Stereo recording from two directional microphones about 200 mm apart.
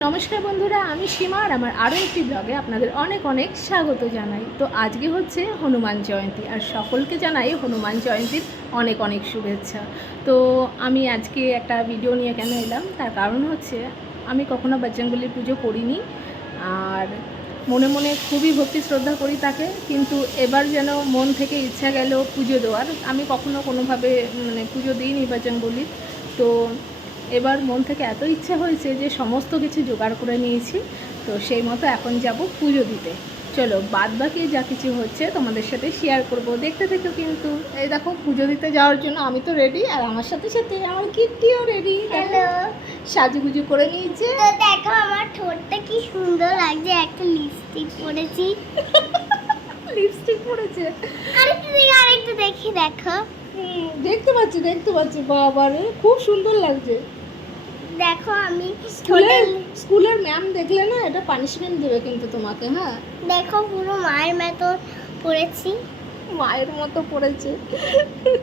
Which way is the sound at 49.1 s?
15° left (ahead or behind).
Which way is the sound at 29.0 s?
15° left (ahead or behind).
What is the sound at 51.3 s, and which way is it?
A child's voice, 15° right (ahead or behind).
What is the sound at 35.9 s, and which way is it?
A woman's voice, 10° left (ahead or behind).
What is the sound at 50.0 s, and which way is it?
A child's voice, 10° left (ahead or behind).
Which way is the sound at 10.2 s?
10° left (ahead or behind).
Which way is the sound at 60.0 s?
30° left (ahead or behind).